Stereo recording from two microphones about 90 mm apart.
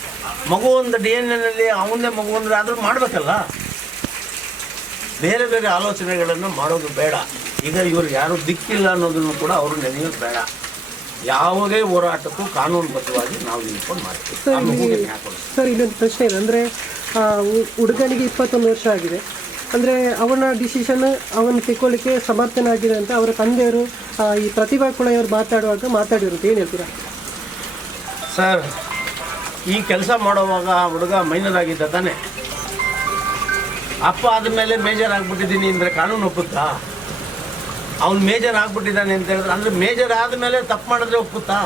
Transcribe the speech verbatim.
ಮಗು ಒಂದು D N ಎನಲ್ಲಿ ಅವನದೇ ಮಗು ಅಂದರೆ ಆದರೂ ಮಾಡಬೇಕಲ್ಲ. ಬೇರೆ ಬೇರೆ ಆಲೋಚನೆಗಳನ್ನು ಮಾಡೋದು ಬೇಡ. ಈಗ ಇವರು ಯಾರು ದಿಕ್ಕಿಲ್ಲ ಅನ್ನೋದನ್ನು ಕೂಡ ಅವರು ನೆನೆಯೋದು ಬೇಡ. ಯಾವುದೇ ಹೋರಾಟಕ್ಕೂ ಕಾನೂನುಬದ್ಧವಾಗಿ ನಾವು ನಿಂತ್ಕೊಂಡು ಮಾಡ್ತೀವಿ. ಸರ್, ಇನ್ನೊಂದು ಪ್ರಶ್ನೆ ಇದೆ. ಅಂದರೆ ಹುಡುಗನಿಗೆ ಇಪ್ಪತ್ತೊಂದು ವರ್ಷ ಆಗಿದೆ. ಅಂದರೆ ಅವನ ಡಿಸಿಷನ್ ಅವನು ತೆಕ್ಕೊಳ್ಳಿಕ್ಕೆ ಸಮರ್ಥನಾಗಿದೆ ಅಂತ ಅವರ ತಂದೆಯವರು ಈ ಪ್ರತಿಭಾ ಕುಳೆಯವರು ಮಾತಾಡುವಾಗ ಮಾತಾಡಿರುತ್ತೆ. ಏನು ಹೇಳ್ತೀರಾ ಸರ್? ಈ ಕೆಲಸ ಮಾಡುವಾಗ ಹುಡುಗ ಮೈನರ್ ಆಗಿದ್ದ ತಾನೆ. ಅಪ್ಪ ಆದಮೇಲೆ ಮೇಜರ್ ಆಗಿಬಿಟ್ಟಿದ್ದೀನಿ ಅಂದರೆ ಕಾನೂನು ಒಪ್ಪುತ್ತಾ? ಅವ್ನು ಮೇಜರ್ ಆಗಿಬಿಟ್ಟಿದ್ದಾನೆ ಅಂತ ಹೇಳಿದ್ರೆ ಅಂದರೆ ಮೇಜರ್ ಆದಮೇಲೆ ತಪ್ಪು ಮಾಡಿದ್ರೆ ಒಪ್ಪುತ್ತಾ?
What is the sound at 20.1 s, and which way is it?
Speech, 15° right (ahead or behind).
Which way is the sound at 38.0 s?
Centre (ahead or behind).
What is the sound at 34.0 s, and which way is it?
A man's voice, centre (ahead or behind).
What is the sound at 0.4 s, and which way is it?
Speech, centre (ahead or behind).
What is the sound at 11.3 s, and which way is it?
Speech, 5° right (ahead or behind).